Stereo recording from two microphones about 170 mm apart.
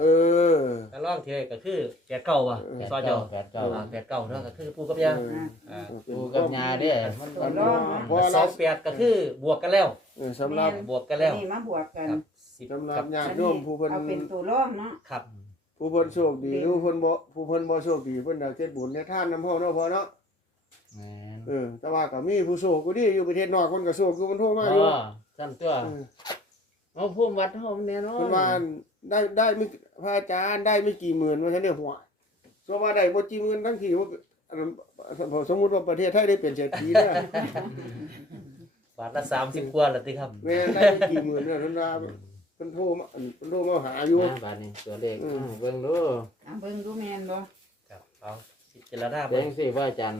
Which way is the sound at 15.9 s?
45° left (ahead or behind).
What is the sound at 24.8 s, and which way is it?
Speech, 35° left (ahead or behind).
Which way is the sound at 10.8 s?
Centre (ahead or behind).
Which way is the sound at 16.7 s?
45° left (ahead or behind).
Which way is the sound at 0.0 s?
45° left (ahead or behind).